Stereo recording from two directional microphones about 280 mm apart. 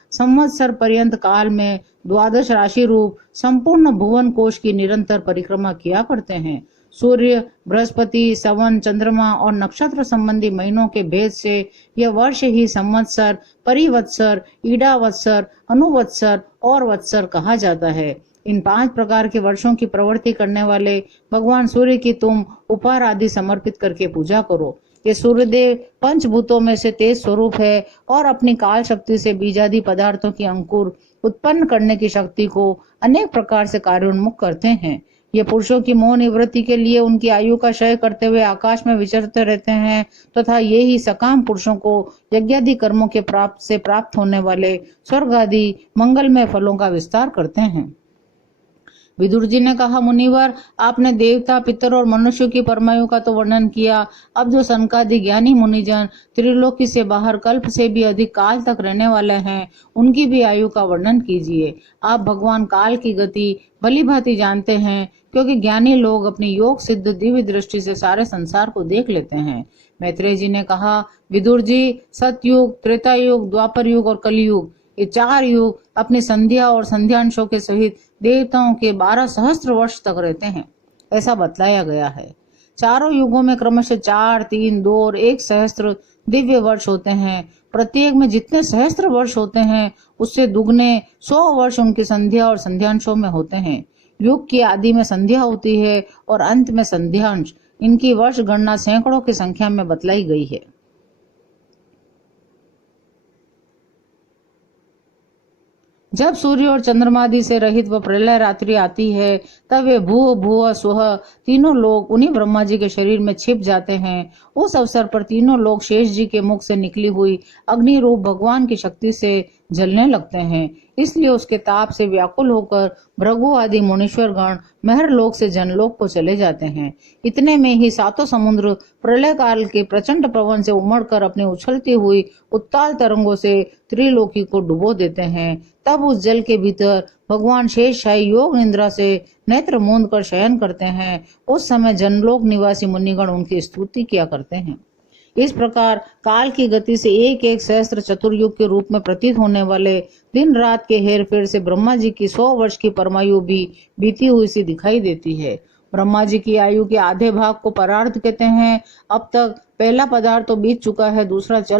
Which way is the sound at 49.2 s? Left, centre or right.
Right.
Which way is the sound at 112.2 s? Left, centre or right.
Right.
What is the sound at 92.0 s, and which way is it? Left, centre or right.
Speech, right.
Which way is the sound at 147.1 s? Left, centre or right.
Right.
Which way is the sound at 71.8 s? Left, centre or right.
Right.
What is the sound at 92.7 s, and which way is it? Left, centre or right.
Speech, right.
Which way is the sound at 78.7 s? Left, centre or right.
Right.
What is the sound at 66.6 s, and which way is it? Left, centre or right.
Speech, right.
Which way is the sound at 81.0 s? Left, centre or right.
Right.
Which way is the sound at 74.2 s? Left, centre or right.
Right.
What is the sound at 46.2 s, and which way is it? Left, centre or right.
Speech, right.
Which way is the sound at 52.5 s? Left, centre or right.
Right.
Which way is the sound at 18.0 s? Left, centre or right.
Right.